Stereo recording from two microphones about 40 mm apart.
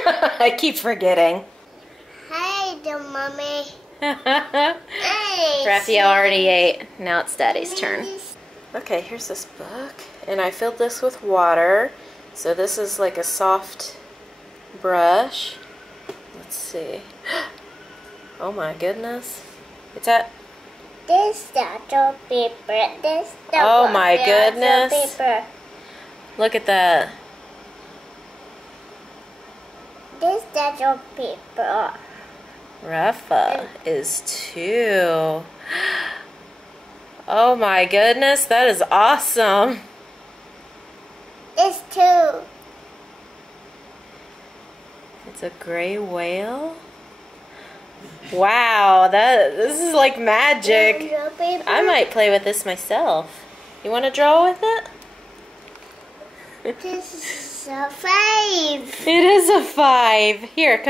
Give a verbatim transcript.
I keep forgetting. Hey, the mommy. Hey, Raphael already ate. Now it's Daddy's turn. Okay, here's this book. And I filled this with water. So this is like a soft brush. Let's see. Oh my goodness. It's at... This is the paper. This is the Oh my goodness. Paper. Look at that. This is the paper. Rafa is two. Oh my goodness, that is awesome. It's two. It's a gray whale. Wow, that this is like magic. I might play with this myself. You want to draw with it? This is a five. It is a five. Here, come.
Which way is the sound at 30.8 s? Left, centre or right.
Right.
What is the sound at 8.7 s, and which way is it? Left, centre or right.
A woman's voice, centre.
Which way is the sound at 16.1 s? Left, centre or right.
Centre.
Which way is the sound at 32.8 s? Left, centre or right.
Centre.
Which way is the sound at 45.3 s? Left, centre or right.
Centre.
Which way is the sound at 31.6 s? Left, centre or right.
Centre.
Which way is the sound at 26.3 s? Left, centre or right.
Centre.